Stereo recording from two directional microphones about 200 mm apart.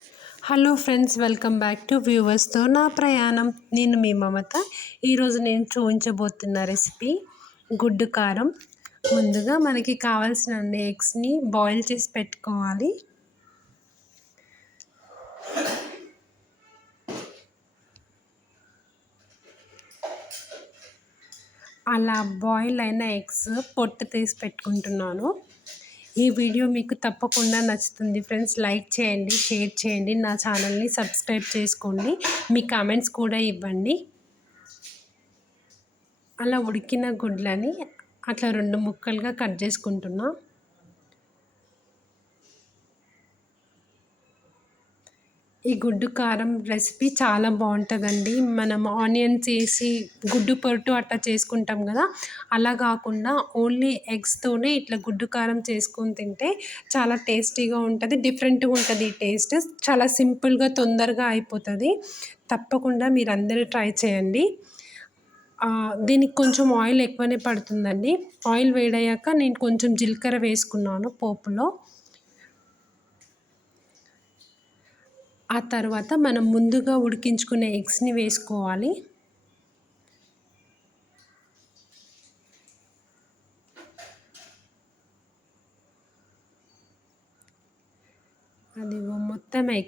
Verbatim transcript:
Hello friends, welcome back to వ్యూవర్స్తో నా ప్రయాణం. నేను మీ మమత. ఈరోజు నేను చూపించబోతున్న రెసిపీ గుడ్డు కారం. ముందుగా మనకి కావాల్సిన ఎగ్స్ని బాయిల్ చేసి పెట్టుకోవాలి. అలా బాయిల్ అయిన ఎగ్స్ పొట్టు తీసి పెట్టుకుంటున్నాను. ఈ వీడియో మీకు తప్పకుండా నచ్చుతుంది ఫ్రెండ్స్. లైక్ చేయండి, షేర్ చేయండి, నా ఛానల్ని సబ్స్క్రైబ్ చేసుకోండి, మీ కామెంట్స్ కూడా ఇవ్వండి. అలా ఉడికిన గుడ్లని అట్లా రెండు ముక్కలుగా కట్ చేసుకుంటున్నా. ఈ గుడ్డు కారం రెసిపీ చాలా బాగుంటుందండి. మనం ఆనియన్స్ వేసి గుడ్డు పొట్టు అట్లా చేసుకుంటాం కదా, అలా కాకుండా ఓన్లీ ఎగ్స్తోనే ఇట్లా గుడ్డు కారం చేసుకొని తింటే చాలా టేస్టీగా ఉంటుంది, డిఫరెంట్గా ఉంటుంది. ఈ టేస్ట్ చాలా సింపుల్గా తొందరగా అయిపోతుంది. తప్పకుండా మీరు అందరూ ట్రై చేయండి. దీనికి కొంచెం ఆయిల్ ఎక్కువనే పడుతుందండి. ఆయిల్ వేడయ్యాక నేను కొంచెం జీలకర్ర వేసుకున్నాను పోపులో. ఆ తర్వాత మనం ముందుగా ఉడికించుకునే ఎగ్స్ని వేసుకోవాలి. అది మొత్తం ఎగ్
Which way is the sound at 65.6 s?
5° left (ahead or behind).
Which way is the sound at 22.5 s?
10° left (ahead or behind).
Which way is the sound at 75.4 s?
5° left (ahead or behind).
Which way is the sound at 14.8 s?
10° left (ahead or behind).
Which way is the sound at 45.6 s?
10° left (ahead or behind).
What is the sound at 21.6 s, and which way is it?
Speech, 10° left (ahead or behind).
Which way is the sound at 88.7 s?
5° left (ahead or behind).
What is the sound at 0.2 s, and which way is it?
A woman's voice, 30° left (ahead or behind).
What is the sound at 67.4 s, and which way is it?
Speech, centre (ahead or behind).